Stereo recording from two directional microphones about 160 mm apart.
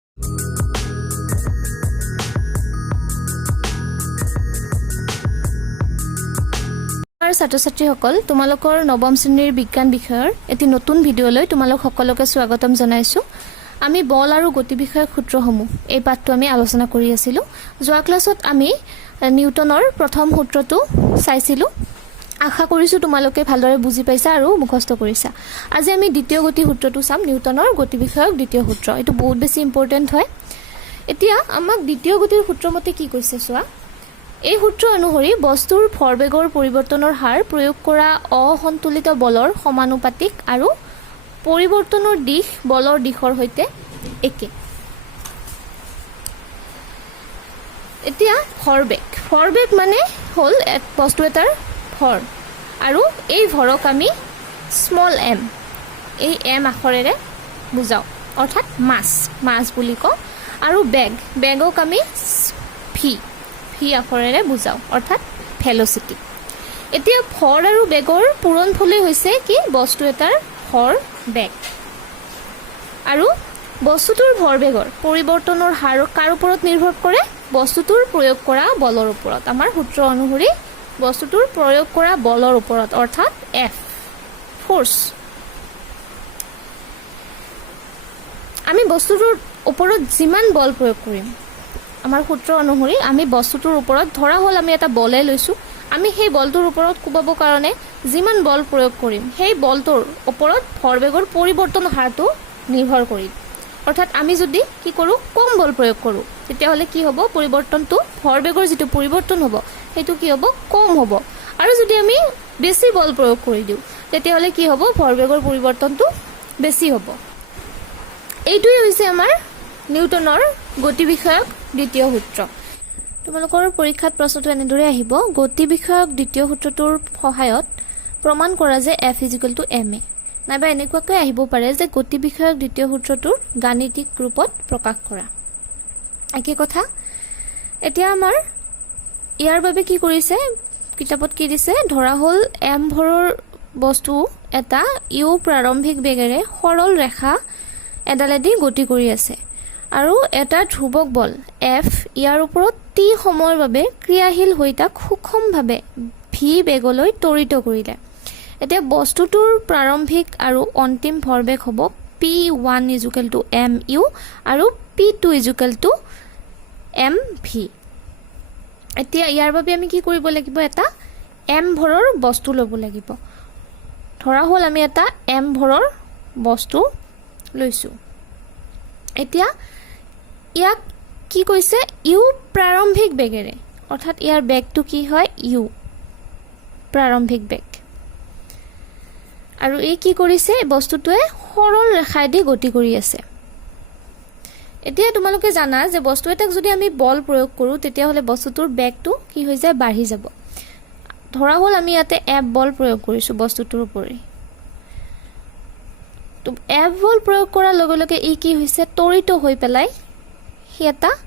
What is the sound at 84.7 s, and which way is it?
Speech, 90° right.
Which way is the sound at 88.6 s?
90° right.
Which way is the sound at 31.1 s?
75° right (ahead or behind).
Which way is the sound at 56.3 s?
80° right.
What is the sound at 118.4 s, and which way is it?
A woman's voice, 90° right.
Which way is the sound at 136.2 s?
90° right.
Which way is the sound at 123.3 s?
90° right.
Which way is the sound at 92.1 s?
90° right.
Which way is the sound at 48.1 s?
70° right (ahead or behind).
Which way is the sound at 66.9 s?
75° right (ahead or behind).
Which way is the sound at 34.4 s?
75° right (ahead or behind).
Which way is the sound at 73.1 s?
90° right.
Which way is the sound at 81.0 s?
90° right.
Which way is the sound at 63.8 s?
90° right.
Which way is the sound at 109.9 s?
90° right.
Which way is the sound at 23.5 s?
90° right.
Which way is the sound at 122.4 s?
60° right (ahead or behind).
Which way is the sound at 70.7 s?
55° right (ahead or behind).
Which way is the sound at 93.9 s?
90° right.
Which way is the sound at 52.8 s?
75° right (ahead or behind).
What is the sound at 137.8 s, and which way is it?
Speech, 70° right (ahead or behind).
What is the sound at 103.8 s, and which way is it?
Speech, 90° right.